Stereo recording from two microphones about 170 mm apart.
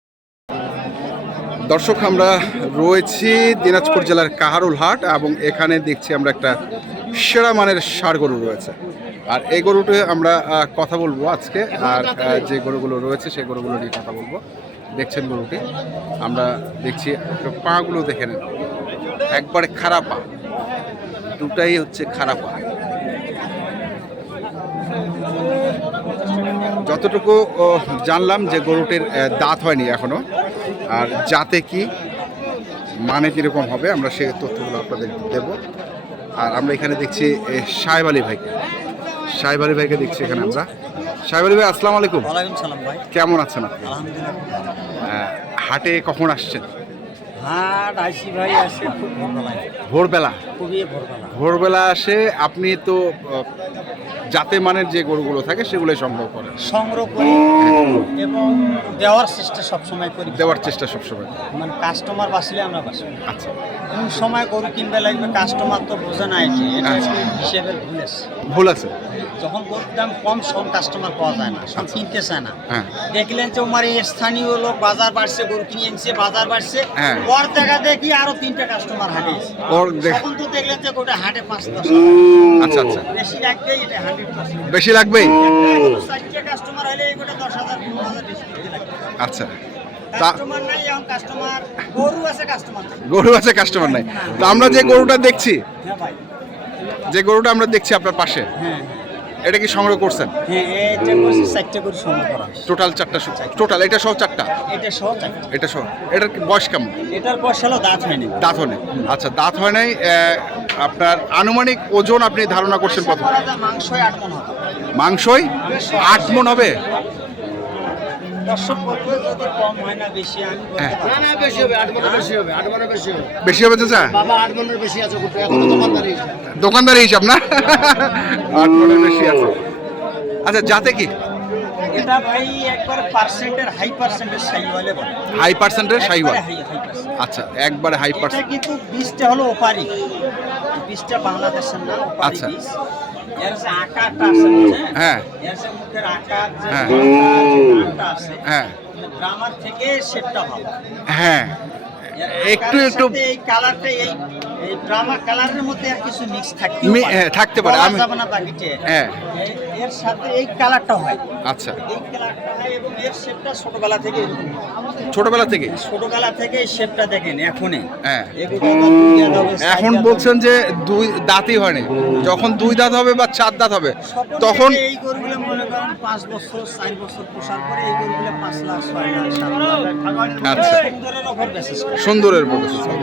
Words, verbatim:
দর্শক, আমরা রয়েছি দিনাজপুর জেলার কাহারুল হাট এবং এখানে দেখছি আমরা একটা সেরা মানের ষাঁড় গরু রয়েছে। আর এই গরুটি আমরা কথা বলবো আজকে, আর যে গরুগুলো রয়েছে সেই গরুগুলো নিয়ে কথা বলবো। দেখছেন গরুটি, আমরা দেখছি পাগুলো দেখে নেন, একবারে খারাপ পা, দুটাই হচ্ছে খারাপ পা। যতটুকু জানলাম যে গরুটির দাঁত হয়নি এখনো, আর যাতে কি মানে কীরকম হবে আমরা সেই তথ্যগুলো আপনাদের দেব। আর আমরা এখানে দেখছি সাহেব আলী ভাইকে, সাহেব আলী ভাইকে দেখছি এখানে আমরা। সাহেব আলী ভাই, আসসালামু আলাইকুম। ওয়ালাইকুম সালাম ভাই, কেমন আছেন আপনি? আলহামদুলিল্লাহ। হাটে কখন আসছেন? হাট আসি ভাই আসে খুব ভোরবেলা। ভোরবেলা? খুবই ভোরবেলা। ভোরবেলা আসে। আপনি তো যাতে মানের যে গরুগুলো থাকে সেগুলোই সংগ্রহ করেন? সংগ্রহ করি এবং দেওয়ার চেষ্টা সবসময় করি। দেওয়ার চেষ্টা সবসময় মানে কাস্টমার বাঁচলে আমরা বাঁচি। আচ্ছা, কোন সময় গরু কিনবে লাগবে কাস্টমার তো বোঝা নাই, যে এটা হিসেবের ভুল আছে। ভুল আছে। যখন গরুর দাম কম সব কাস্টমার পাওয়া যায় না, সব কিনতে চায় না। দেখলেন যে আমার এই স্থানীয় লোক বাজার বাড়ছে, গরু কিনে এনেছে, বাজার বাড়ছে, ওর দেখা দেখি আরো তিনটা কাস্টমার হাটে এসে তখন তো দেখলেন যে গোটা হাটে পাঁচ দশ। আচ্ছা আচ্ছা, বেশি লাগবে, এটা হান্ড্রেড পার্সেন্ট বেশি লাগবে। চারটে কাস্টমার হলে এই গোটা দশ হাজার পনেরো হাজার বেশি দিতে লাগবে। আচ্ছা, কাস্টমার নাই, এখন কাস্টমার গরু আছে, কাস্টমার গরু আছে, কাস্টমার নাই। তো আমরা যে গরুটা দেখছি, হ্যাঁ ভাই, যে গরুটা আমরা দেখছি আপনার পাশে, হ্যাঁ, এটা কি সংগ্রহ করছেন? হ্যাঁ, এটা করছি, চারটা গরু সংগ্রহ করা। টোটাল চারটা? টোটাল এটা সহ চারটা? এটা সহ চারটা। এটা সহ। এটার বয়স কেমন? এটার বয়স হলো দাঁত হয়নি। দাঁত হয়নি। আচ্ছা, দাঁত হয় নাই। আপনার আনুমানিক ওজন আপনি ধারণা করছেন কত? মাংসই আট মণ হবে। মাংসই আট মণ হবে? দর্শক বলবে যদি কম হয় না বেশি, আমি বলতে না, না বেশি হবে, আট মণ বেশি হবে, আট মণ বেশি হবে। বেশি হবে চাচা? বাবা আট মণের বেশি আছে, এখন দোকানদারি দোকানদারি হিসাব না, আট মণের বেশি আছে। আচ্ছা, যাতে কি এটা ভাই একবার পার্সেন্টের হাই পার্সেন্টের শাহিওয়ালে বলে। হাই পার্সেন্টের শাহিওয়াল? আচ্ছা, একবারে হাই পার্সেন্ট। কিন্তু বীজটা হলো ওপারি, বীজটা বাংলাদেশের না, ওপারি। আচ্ছা, এর যে আকারটা আছে, হ্যাঁ, এর যে মুখের আকার, যে আকারটা আছে, হ্যাঁ, গ্রামার থেকে সেটটা ভালো। হ্যাঁ, একটু একটু এই কালারটা, এই এই ড্রামা কালারের মধ্যে আর কিছু মিক্স থাকতে পারে, থাকতে পারে, আমি যাব না বাকিতে। হ্যাঁ, এর সাথে এই কালারটা হয়। আচ্ছা, এই কালারটা হয় এবং এর শেপটা ছোটবেলা থেকে এরকম। ছোটবেলা থেকে? ছোটবেলা থেকে এই শেপটা দেখেন এখনই। হ্যাঁ, এখন বলছেন যে দুই দাঁতই হয়নি, যখন দুই দাঁত হবে বা চার দাঁত হবে তখন এই গরুগুলো মনে করেন পাঁচ বছর চার বছর পোষার পরে এই গরুগুলো পাঁচ লাখ ছয় লাখ সাত লাখ। আচ্ছা, সুন্দরের উপর বেশি। সুন্দরের উপর বেশি।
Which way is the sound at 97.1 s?
5° right (ahead or behind).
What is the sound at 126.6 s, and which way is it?
A man's voice, 5° left (ahead or behind).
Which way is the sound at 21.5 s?
5° left (ahead or behind).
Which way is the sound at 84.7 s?
Centre (ahead or behind).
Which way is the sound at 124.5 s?
50° left (ahead or behind).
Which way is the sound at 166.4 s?
70° left (ahead or behind).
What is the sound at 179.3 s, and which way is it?
Speech, 20° left (ahead or behind).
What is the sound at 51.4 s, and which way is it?
A man's voice, 5° right (ahead or behind).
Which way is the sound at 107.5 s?
45° right (ahead or behind).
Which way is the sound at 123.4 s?
10° left (ahead or behind).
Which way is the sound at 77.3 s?
20° left (ahead or behind).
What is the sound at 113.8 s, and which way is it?
Speech, 25° left (ahead or behind).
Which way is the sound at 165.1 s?
5° right (ahead or behind).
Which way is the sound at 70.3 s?
30° left (ahead or behind).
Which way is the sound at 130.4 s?
Centre (ahead or behind).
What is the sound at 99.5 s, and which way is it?
A man's voice, centre (ahead or behind).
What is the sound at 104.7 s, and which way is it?
Speech, 25° left (ahead or behind).